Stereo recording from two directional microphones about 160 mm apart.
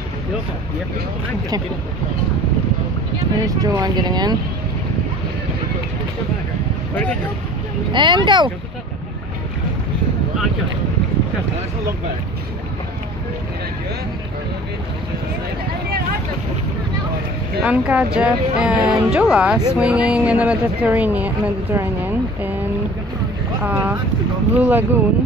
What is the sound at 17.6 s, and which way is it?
A woman's voice, 10° right (ahead or behind).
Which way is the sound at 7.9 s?
30° right (ahead or behind).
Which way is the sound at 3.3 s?
20° right (ahead or behind).